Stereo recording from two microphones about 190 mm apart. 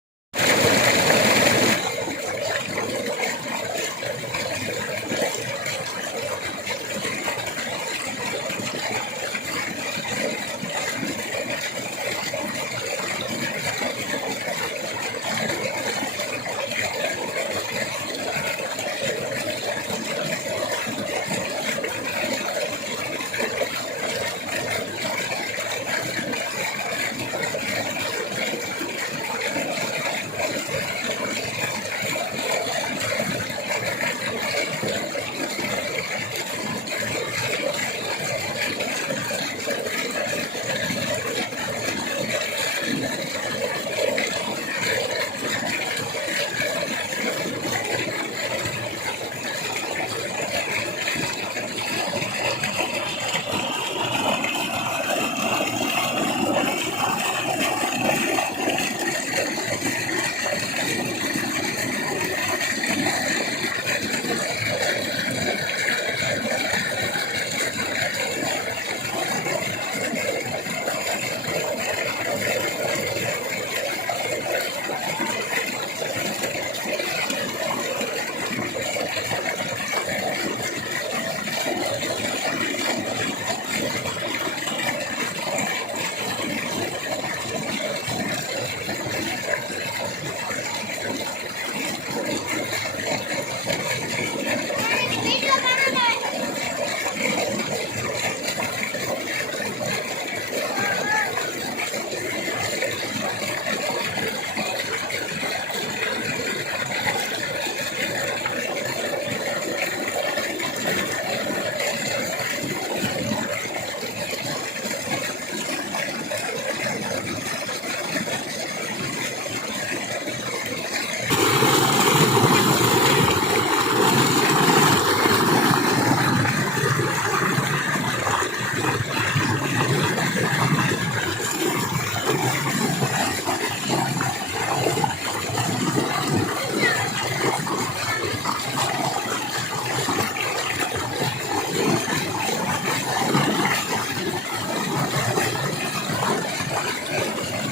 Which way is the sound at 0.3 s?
55° right (ahead or behind).